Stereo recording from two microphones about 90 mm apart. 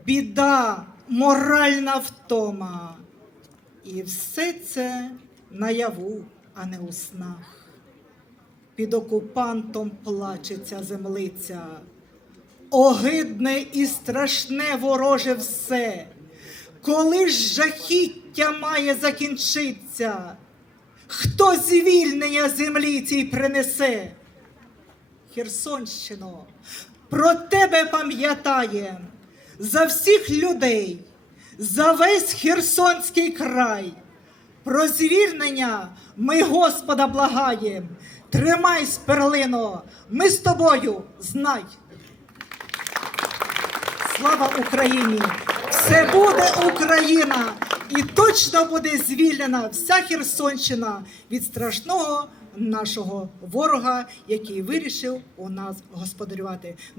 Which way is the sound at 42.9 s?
5° right (ahead or behind).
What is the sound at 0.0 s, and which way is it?
A man's voice, 15° right (ahead or behind).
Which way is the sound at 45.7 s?
15° right (ahead or behind).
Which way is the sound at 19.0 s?
10° right (ahead or behind).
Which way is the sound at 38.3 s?
15° right (ahead or behind).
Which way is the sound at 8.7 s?
15° right (ahead or behind).